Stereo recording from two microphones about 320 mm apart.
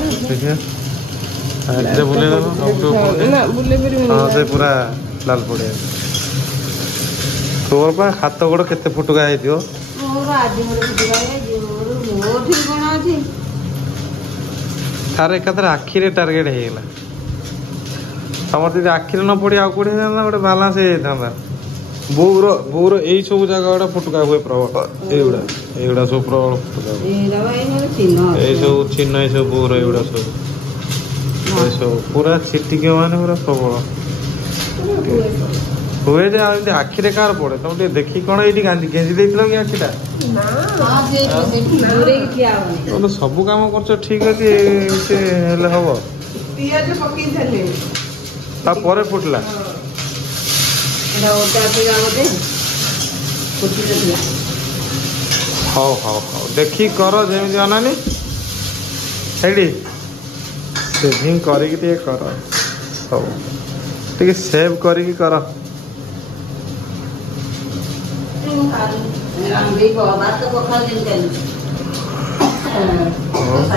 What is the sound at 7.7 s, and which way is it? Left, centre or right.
Speech, centre.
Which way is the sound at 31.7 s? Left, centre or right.
Centre.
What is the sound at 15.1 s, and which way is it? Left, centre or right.
Speech, centre.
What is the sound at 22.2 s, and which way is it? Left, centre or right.
A man's voice, centre.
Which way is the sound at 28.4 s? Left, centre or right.
Centre.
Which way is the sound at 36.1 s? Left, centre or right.
Centre.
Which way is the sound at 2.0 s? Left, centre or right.
Centre.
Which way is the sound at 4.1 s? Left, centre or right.
Centre.